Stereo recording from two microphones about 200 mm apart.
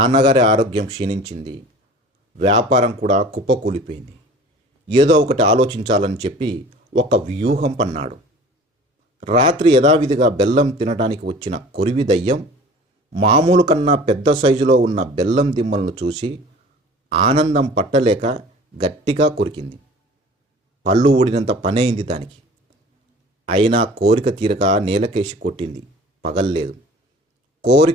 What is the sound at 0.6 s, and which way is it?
Speech, 20° right (ahead or behind).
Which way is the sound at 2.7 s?
40° right (ahead or behind).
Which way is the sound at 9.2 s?
40° right (ahead or behind).